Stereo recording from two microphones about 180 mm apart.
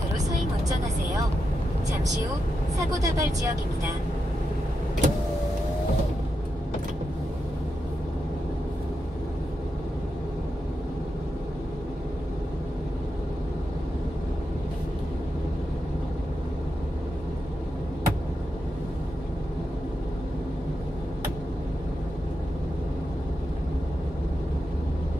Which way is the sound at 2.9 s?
20° right (ahead or behind).